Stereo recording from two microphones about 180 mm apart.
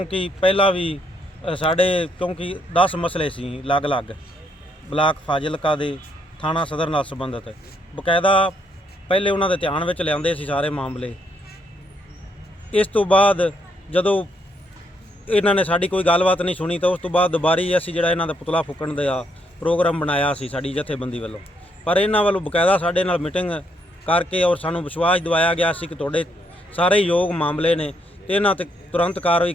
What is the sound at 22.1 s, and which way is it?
A man's voice, 10° left (ahead or behind).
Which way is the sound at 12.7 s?
10° left (ahead or behind).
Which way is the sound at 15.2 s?
10° left (ahead or behind).